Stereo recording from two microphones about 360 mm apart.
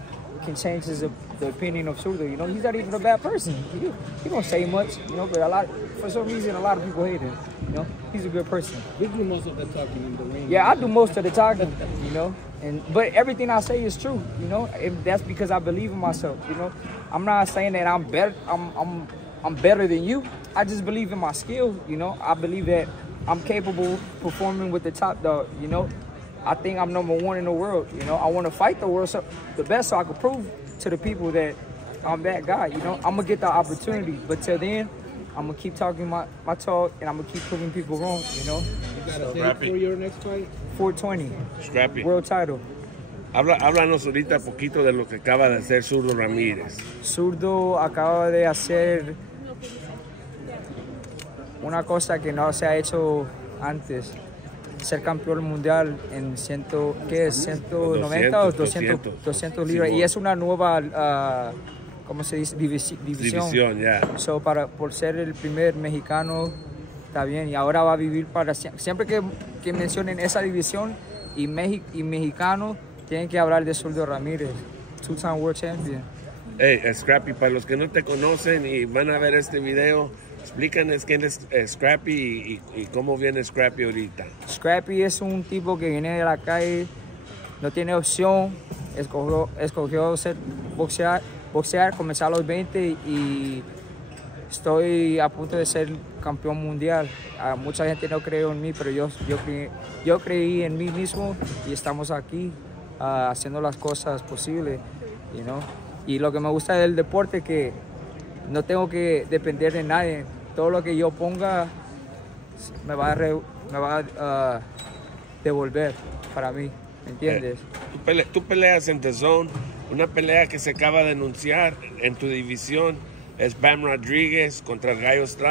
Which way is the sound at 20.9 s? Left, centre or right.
Centre.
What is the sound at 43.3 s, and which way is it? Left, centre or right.
A man's voice, centre.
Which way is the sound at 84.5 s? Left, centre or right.
Centre.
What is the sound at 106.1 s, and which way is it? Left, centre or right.
Speech, centre.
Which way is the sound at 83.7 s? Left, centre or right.
Right.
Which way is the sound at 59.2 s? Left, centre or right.
Centre.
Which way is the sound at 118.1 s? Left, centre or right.
Centre.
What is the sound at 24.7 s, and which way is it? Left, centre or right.
Speech, centre.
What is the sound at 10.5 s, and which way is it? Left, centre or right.
Speech, centre.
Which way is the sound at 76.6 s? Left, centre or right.
Right.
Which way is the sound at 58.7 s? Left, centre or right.
Right.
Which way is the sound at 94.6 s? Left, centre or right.
Centre.